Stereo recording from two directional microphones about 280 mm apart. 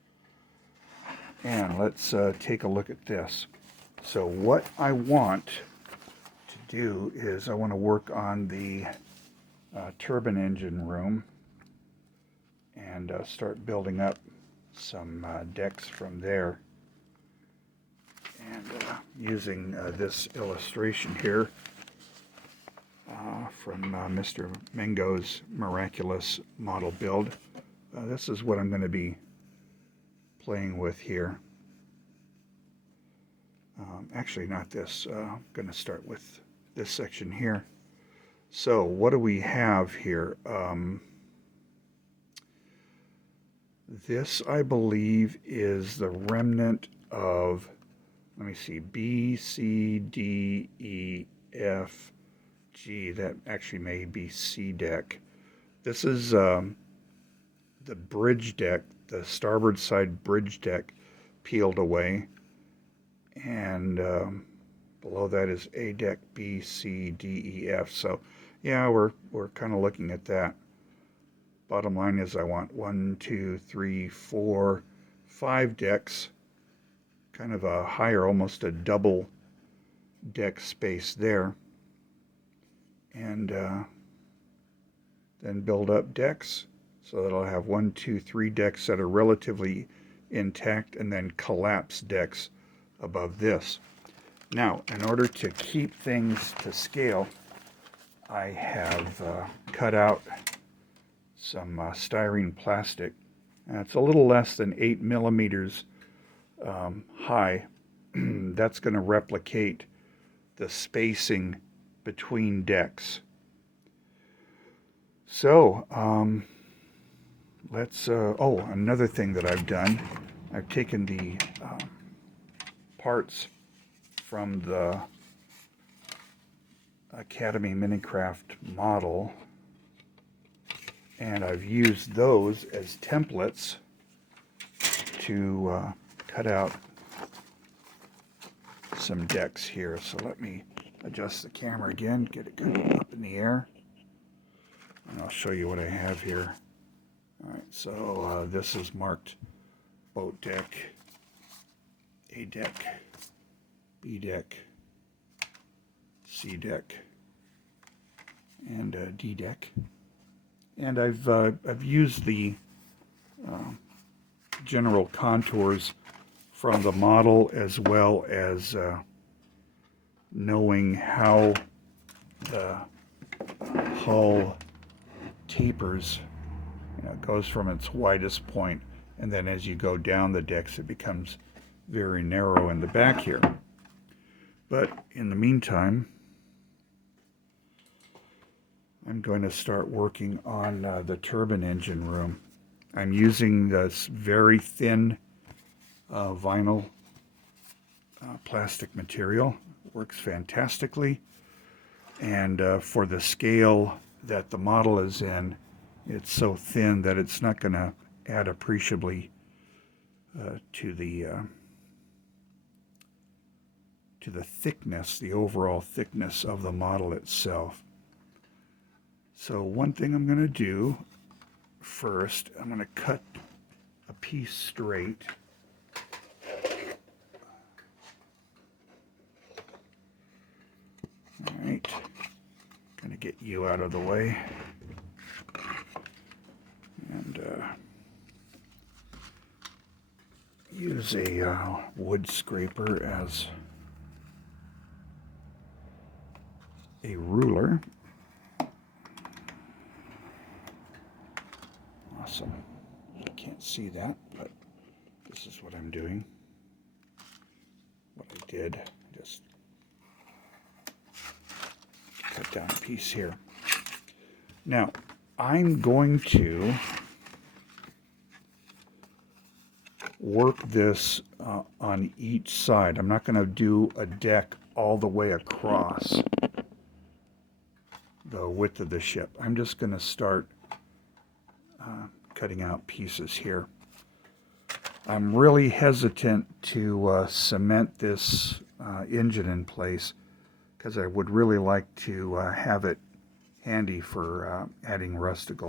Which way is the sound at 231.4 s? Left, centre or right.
Left.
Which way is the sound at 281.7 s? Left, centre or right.
Centre.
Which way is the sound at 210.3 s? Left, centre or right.
Left.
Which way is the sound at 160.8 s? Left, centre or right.
Centre.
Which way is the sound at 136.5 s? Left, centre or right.
Centre.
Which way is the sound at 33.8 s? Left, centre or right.
Centre.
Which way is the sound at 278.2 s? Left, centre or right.
Left.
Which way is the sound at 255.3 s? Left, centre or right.
Left.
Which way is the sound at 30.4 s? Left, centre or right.
Centre.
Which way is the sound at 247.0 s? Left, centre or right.
Left.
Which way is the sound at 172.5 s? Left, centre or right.
Left.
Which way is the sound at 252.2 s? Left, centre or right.
Left.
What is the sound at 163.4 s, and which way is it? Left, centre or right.
Dog, centre.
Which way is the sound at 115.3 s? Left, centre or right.
Centre.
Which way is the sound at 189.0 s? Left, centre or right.
Left.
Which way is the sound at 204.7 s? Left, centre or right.
Left.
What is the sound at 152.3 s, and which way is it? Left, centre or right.
Speech, left.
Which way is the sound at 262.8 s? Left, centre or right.
Left.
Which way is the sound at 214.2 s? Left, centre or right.
Left.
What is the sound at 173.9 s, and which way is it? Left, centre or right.
Speech, left.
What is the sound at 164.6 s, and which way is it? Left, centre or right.
Speech, left.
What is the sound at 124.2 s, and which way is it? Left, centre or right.
Speech, centre.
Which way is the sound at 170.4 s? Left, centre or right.
Left.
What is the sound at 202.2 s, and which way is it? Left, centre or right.
Speech, left.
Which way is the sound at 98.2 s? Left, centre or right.
Centre.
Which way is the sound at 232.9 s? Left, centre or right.
Left.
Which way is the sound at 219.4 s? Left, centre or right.
Left.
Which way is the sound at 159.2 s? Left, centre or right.
Left.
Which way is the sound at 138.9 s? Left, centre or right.
Centre.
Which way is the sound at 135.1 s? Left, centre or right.
Centre.